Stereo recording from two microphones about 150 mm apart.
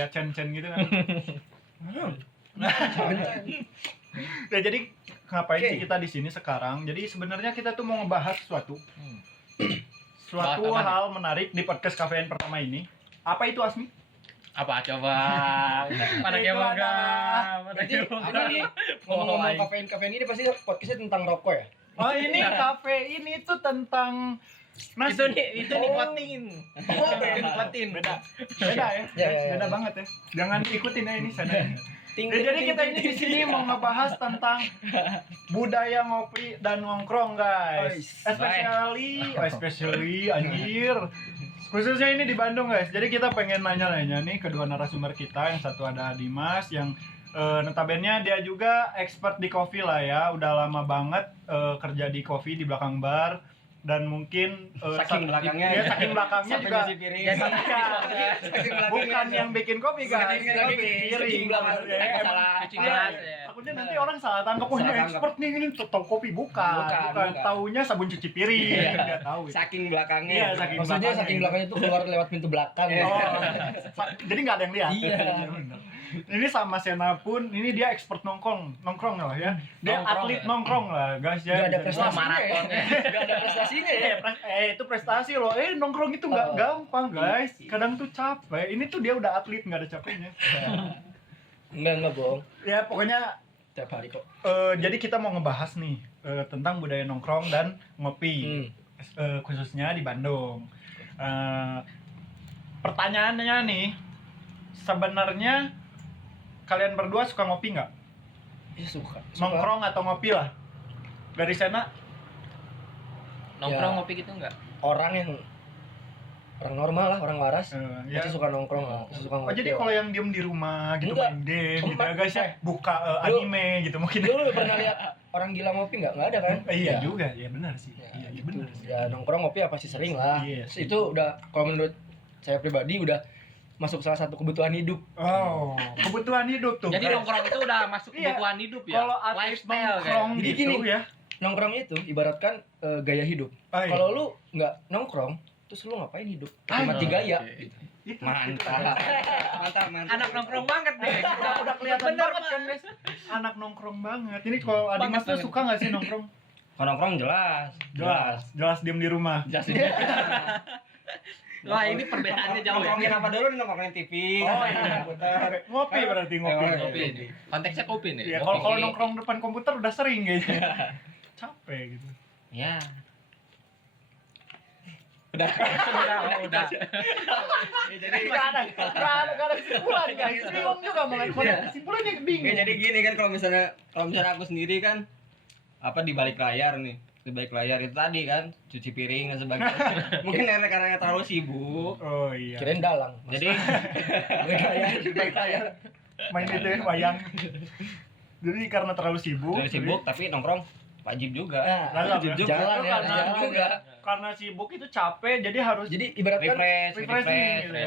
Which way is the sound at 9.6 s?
55° left (ahead or behind).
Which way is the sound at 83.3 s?
60° left (ahead or behind).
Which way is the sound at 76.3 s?
Centre (ahead or behind).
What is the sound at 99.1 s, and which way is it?
Speech, 10° right (ahead or behind).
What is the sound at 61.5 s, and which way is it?
Speech, 55° left (ahead or behind).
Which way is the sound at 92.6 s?
20° left (ahead or behind).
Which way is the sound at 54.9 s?
60° left (ahead or behind).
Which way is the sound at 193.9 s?
65° left (ahead or behind).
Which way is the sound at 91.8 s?
60° left (ahead or behind).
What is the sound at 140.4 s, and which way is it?
Speech, 55° left (ahead or behind).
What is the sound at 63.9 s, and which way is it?
Speech, 5° left (ahead or behind).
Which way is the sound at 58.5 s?
65° left (ahead or behind).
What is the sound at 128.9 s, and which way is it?
A man's voice, 45° left (ahead or behind).